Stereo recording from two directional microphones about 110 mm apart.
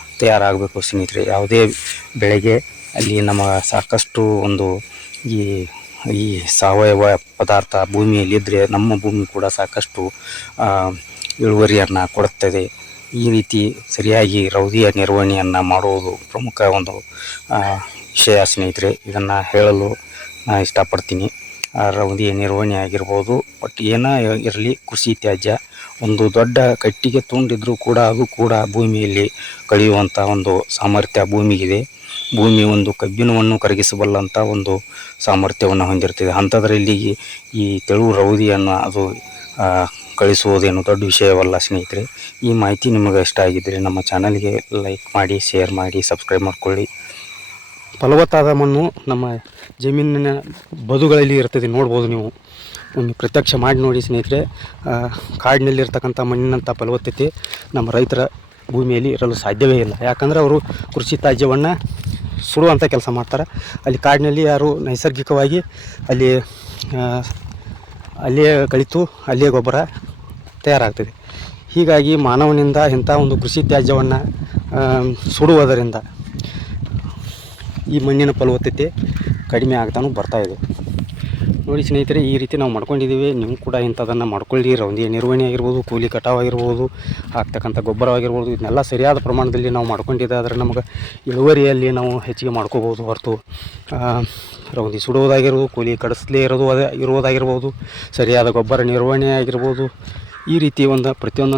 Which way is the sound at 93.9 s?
25° left (ahead or behind).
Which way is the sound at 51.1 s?
45° left (ahead or behind).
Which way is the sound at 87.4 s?
25° left (ahead or behind).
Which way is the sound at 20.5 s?
20° left (ahead or behind).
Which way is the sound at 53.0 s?
45° left (ahead or behind).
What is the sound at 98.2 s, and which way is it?
Speech, 40° left (ahead or behind).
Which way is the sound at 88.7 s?
35° left (ahead or behind).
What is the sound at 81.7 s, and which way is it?
Speech, centre (ahead or behind).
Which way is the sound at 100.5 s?
15° left (ahead or behind).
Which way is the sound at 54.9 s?
35° left (ahead or behind).